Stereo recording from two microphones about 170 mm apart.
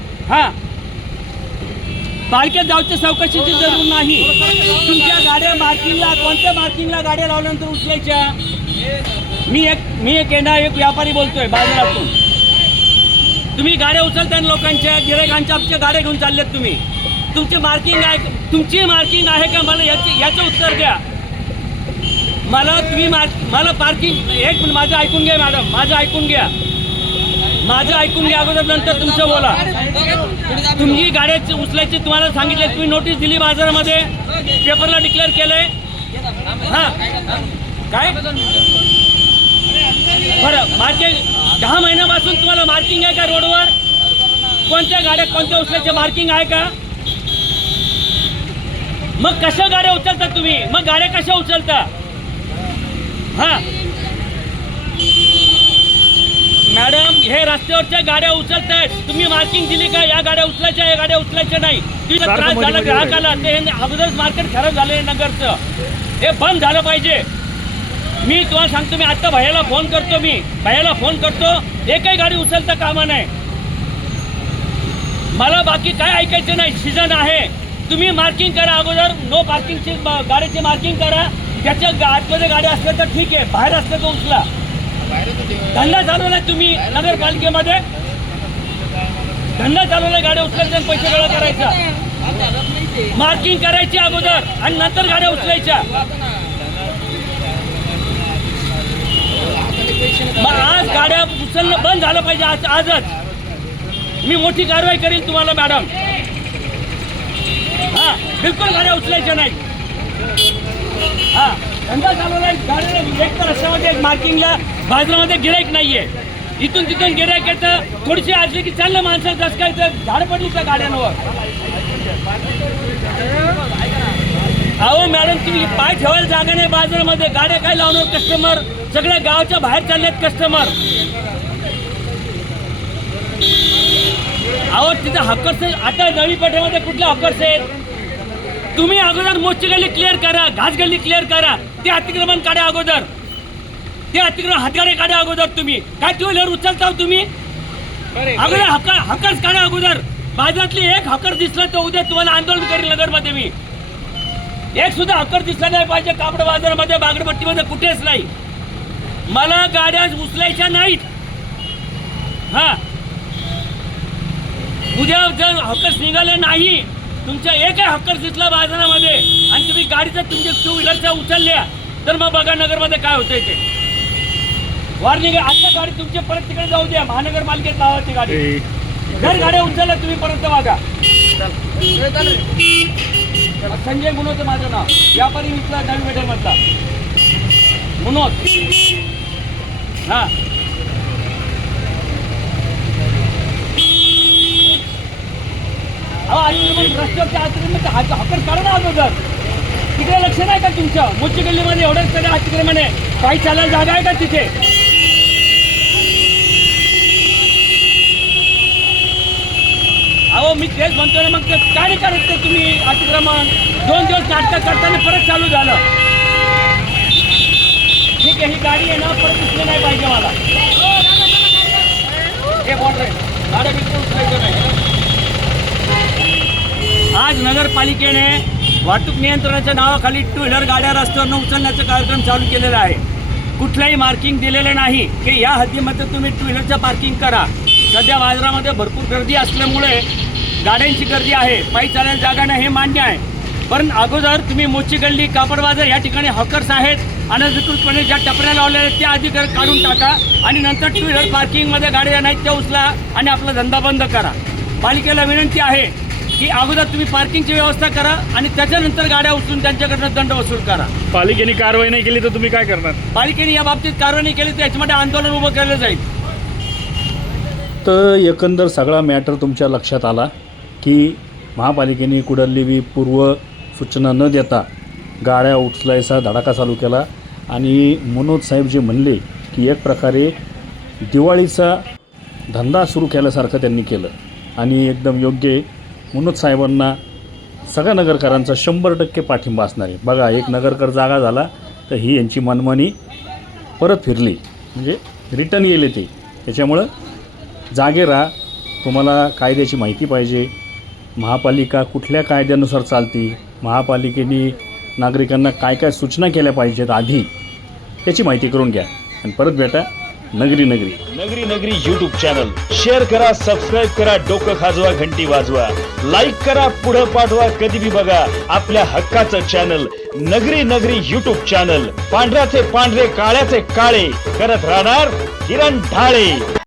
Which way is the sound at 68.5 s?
5° left (ahead or behind).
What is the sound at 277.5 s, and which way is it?
A man's voice, 30° left (ahead or behind).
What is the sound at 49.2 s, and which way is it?
A man's voice, 5° left (ahead or behind).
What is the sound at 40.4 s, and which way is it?
Speech, 10° left (ahead or behind).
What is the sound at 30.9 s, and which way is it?
Speech, 5° left (ahead or behind).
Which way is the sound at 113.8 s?
15° left (ahead or behind).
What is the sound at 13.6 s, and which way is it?
A man's voice, 5° left (ahead or behind).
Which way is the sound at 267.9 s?
20° left (ahead or behind).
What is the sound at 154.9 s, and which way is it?
Speech, 5° left (ahead or behind).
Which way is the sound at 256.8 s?
10° left (ahead or behind).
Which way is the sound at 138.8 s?
10° left (ahead or behind).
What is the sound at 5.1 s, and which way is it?
A man's voice, 20° left (ahead or behind).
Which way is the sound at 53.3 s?
5° left (ahead or behind).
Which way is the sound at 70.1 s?
5° left (ahead or behind).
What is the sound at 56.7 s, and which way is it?
A man's voice, 10° left (ahead or behind).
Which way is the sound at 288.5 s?
10° left (ahead or behind).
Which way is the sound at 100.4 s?
10° left (ahead or behind).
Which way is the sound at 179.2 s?
10° left (ahead or behind).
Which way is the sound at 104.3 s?
10° left (ahead or behind).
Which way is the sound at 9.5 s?
10° left (ahead or behind).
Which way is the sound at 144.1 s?
5° left (ahead or behind).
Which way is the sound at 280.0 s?
20° left (ahead or behind).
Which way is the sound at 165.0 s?
10° left (ahead or behind).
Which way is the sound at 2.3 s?
10° left (ahead or behind).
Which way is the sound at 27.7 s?
15° left (ahead or behind).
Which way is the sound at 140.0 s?
10° left (ahead or behind).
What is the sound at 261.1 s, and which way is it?
Speech, 30° right (ahead or behind).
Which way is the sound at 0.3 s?
5° left (ahead or behind).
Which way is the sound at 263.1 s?
10° left (ahead or behind).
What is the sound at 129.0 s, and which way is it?
Speech, 10° left (ahead or behind).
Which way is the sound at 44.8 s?
10° left (ahead or behind).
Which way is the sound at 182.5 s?
40° right (ahead or behind).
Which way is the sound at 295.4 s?
20° left (ahead or behind).